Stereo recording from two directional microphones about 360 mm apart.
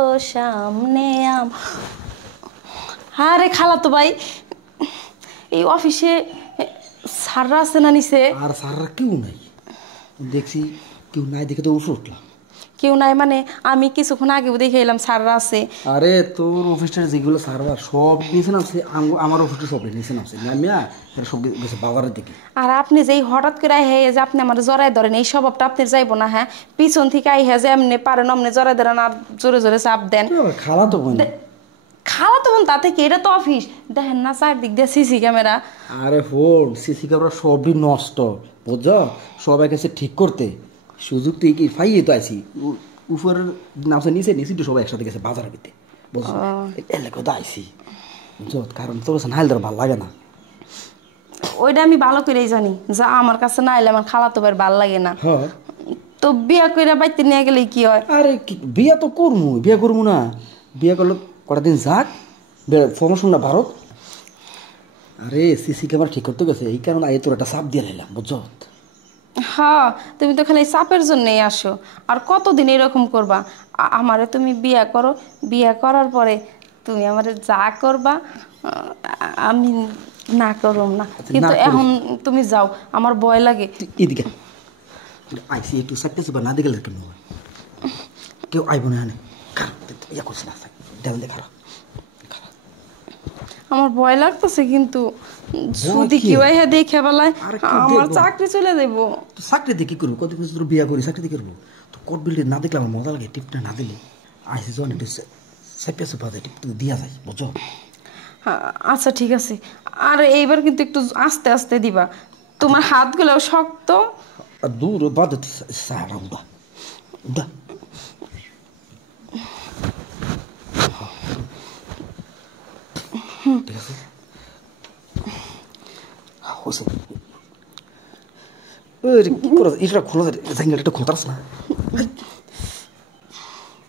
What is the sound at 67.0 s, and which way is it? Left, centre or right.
Speech, left.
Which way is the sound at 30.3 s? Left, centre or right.
Left.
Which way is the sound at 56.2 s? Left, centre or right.
Right.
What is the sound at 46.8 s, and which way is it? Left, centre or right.
A woman's voice, centre.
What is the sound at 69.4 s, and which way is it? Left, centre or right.
A woman's voice, right.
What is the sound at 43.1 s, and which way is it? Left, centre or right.
Speech, left.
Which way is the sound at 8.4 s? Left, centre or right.
Left.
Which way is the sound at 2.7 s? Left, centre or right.
Right.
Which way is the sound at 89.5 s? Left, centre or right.
Left.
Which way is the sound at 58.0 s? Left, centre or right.
Left.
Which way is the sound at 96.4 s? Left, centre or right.
Right.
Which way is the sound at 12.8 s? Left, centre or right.
Right.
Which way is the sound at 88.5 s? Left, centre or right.
Left.